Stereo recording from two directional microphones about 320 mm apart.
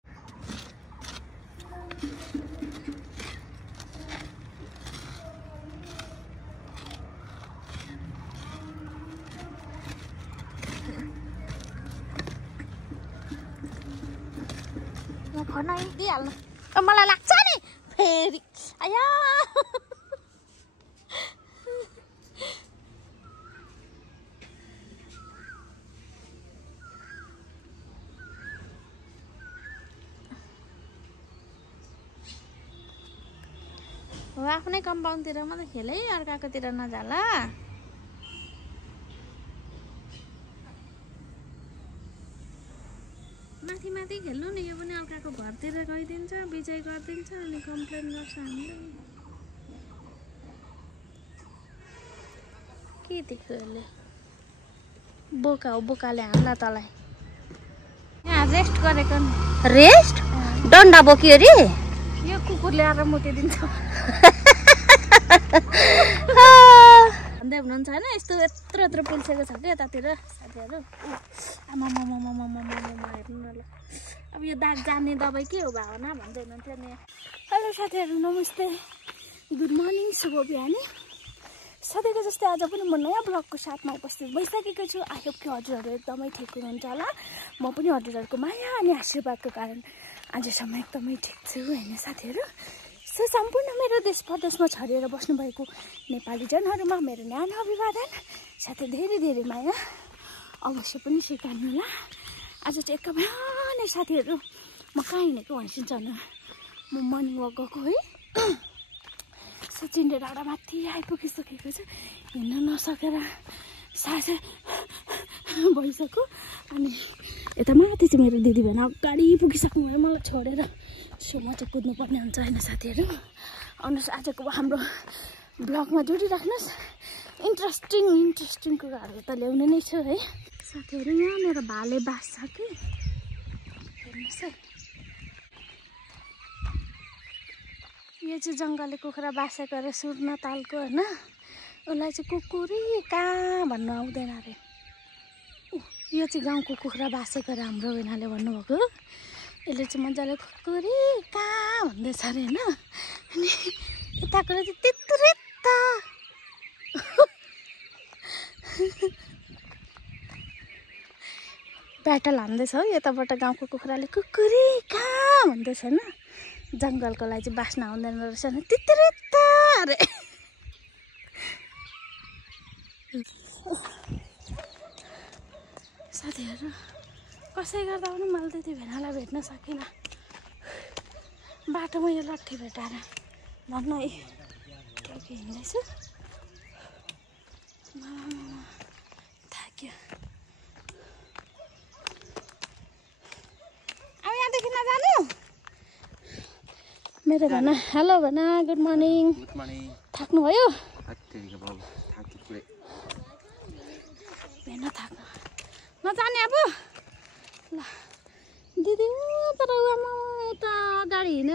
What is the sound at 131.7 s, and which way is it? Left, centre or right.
Speech, centre.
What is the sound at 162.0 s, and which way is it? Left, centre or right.
Speech, centre.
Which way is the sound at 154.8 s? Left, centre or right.
Centre.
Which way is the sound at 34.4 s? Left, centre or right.
Centre.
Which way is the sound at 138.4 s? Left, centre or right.
Centre.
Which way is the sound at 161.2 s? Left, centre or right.
Centre.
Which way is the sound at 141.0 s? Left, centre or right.
Centre.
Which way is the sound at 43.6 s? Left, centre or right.
Centre.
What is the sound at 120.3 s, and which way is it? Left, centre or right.
Speech, centre.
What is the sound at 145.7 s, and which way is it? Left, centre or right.
Speech, centre.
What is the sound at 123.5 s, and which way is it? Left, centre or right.
Speech, centre.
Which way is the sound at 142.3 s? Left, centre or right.
Centre.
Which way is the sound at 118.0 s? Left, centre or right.
Left.